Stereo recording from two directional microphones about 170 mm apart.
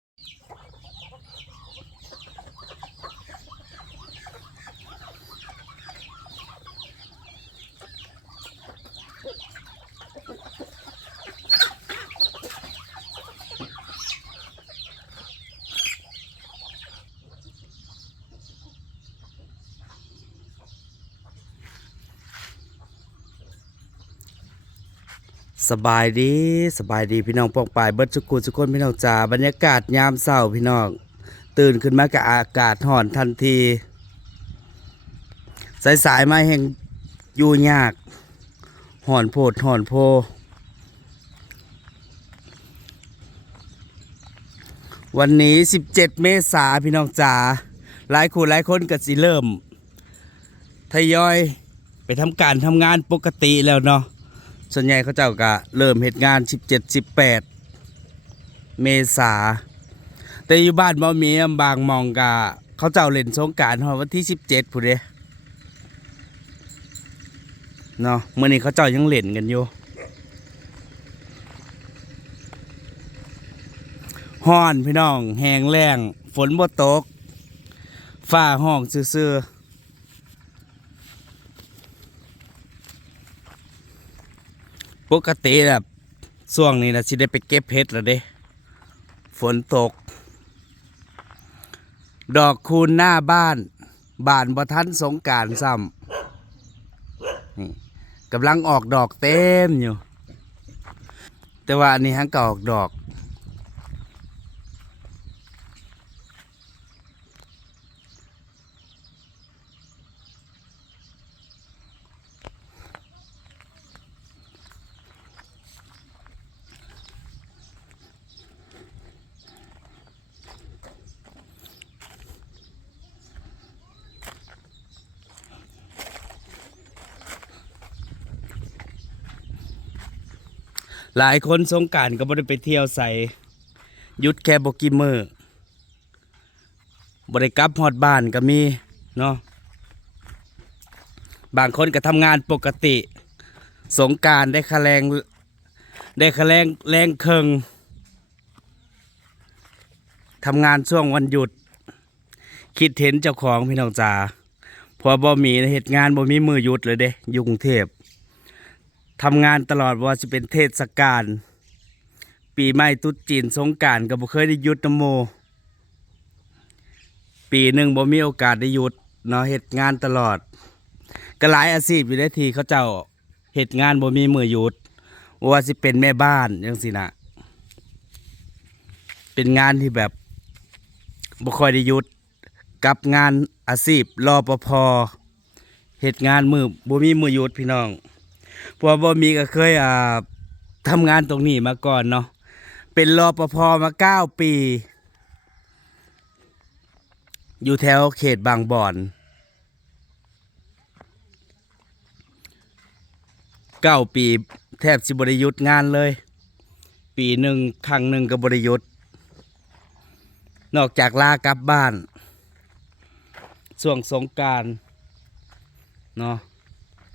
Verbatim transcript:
สบายดีสบายดีพี่น้องปองปายเบิดทุกคนทุกคนพี่น้องจ๋าบรรยากาศยามเช้าพี่น้องตื่นขึ้นมากับอากาศร้อนทันทีสายๆมาแห่งอยู่ยากร้อนโพดร้อนโพวันนี้สิบเจ็ดเมษายนพี่น้องจ๋าหลายคนหลายคนก็สิเริ่มทยอยไปทำการทำงานปกติแล้วเนาะส่วนใหญ่เขาเจ้าก็เริ่มเหตุงานสิบเจ็ด สิบแปดเมษาแต่อยู่บ้านบ่มีบางมองกะเขาเจ้าเล่นสงกรานต์วันที่สิบเจ็ดพุ่นเด้เนาะมื้อนี้เขาเจ้ายังเล่นกันอยู่ฮ้อนพี่น้องแห้งแล้งฝนบ่ตกฟ้าห้องซื่อปกติแบบช่วงนี้นะสิได้ไปเก็บเพชรแล้วเด้ฝนตกดอกคูณหน้าบ้านบ้านบ่ทันสงกรานต์ซ้ำกำลังออกดอกเต็มอยู่แต่ว่าอันนี้ฮังก็ออกดอกหลายคนสงกรานต์ก็บ่ได้ไปเที่ยวใส่หยุดแค่บ่กี่มื้อบ่ได้กลับฮอดบ้านก็มีเนาะบางคนก็ทำงานปกติสงกรานต์ได้ค่าแรงได้ค่าแรงแรงครึ่งทำงานช่วงวันหยุดคิดเห็นเจ้าของพี่น้องจ๋าพอบ่มีเฮ็ดงานบ่มีมื้อหยุดเลยเด้อยู่กรุงเทพทำงานตลอดว่าจะเป็นเทศกาลปีใหม่ตรุษจีนสงกรานต์ก็บ่เคยได้หยุดนำโมปีหนึ่งบ่มีโอกาสได้หยุดเนาะเฮ็ดงานตลอดก็หลายอาชีพอยู่ได้ทีเขาเจ้าเฮ็ดงานบ่มีมื้อหยุดว่าสิเป็นแม่บ้านจังซี่น่ะเป็นงานที่แบบบ่ค่อยได้หยุดกับงานอาชีพรปภ.เฮ็ดงานมื้อบ่มีมื้อหยุดพี่น้องเพราะบ่มีก็เคยอ่าทำงานตรงนี้มาก่อนเนาะเป็นรปภ.มาเก้าปีอยู่แถวเขตบางบ่อนเก้าปีแทบสิบ่ได้หยุดงานเลยปีหนึ่งครั้งหนึ่งก็บ่ได้หยุดนอกจากลากลับบ้านช่วงสงกรานต์เนาะ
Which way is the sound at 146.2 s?
35° left (ahead or behind).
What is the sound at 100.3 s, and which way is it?
Horse, 75° right (ahead or behind).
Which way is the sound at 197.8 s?
20° left (ahead or behind).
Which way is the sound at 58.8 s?
10° left (ahead or behind).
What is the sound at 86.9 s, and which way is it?
Speech, 35° left (ahead or behind).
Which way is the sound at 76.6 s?
20° left (ahead or behind).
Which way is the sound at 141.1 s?
25° left (ahead or behind).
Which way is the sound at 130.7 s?
25° left (ahead or behind).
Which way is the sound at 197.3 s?
35° left (ahead or behind).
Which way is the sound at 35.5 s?
15° left (ahead or behind).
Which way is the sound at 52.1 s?
50° left (ahead or behind).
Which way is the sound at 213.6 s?
35° left (ahead or behind).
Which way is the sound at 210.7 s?
35° left (ahead or behind).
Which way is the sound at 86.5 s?
40° left (ahead or behind).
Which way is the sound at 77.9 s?
30° left (ahead or behind).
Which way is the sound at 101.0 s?
5° left (ahead or behind).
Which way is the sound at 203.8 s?
35° left (ahead or behind).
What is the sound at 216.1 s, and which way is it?
Speech, 25° left (ahead or behind).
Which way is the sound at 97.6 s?
20° left (ahead or behind).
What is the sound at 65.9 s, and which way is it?
Vehicle, 85° right.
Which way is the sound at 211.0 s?
20° left (ahead or behind).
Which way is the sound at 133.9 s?
30° left (ahead or behind).